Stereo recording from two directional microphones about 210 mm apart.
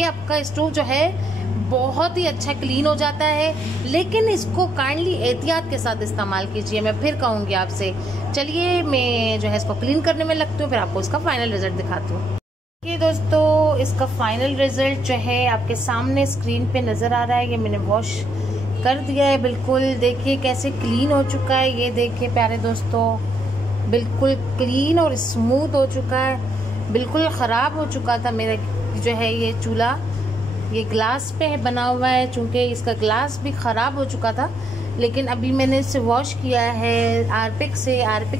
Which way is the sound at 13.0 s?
5° right (ahead or behind).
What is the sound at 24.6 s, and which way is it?
A woman's voice, 40° left (ahead or behind).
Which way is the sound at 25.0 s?
20° left (ahead or behind).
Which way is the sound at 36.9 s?
5° right (ahead or behind).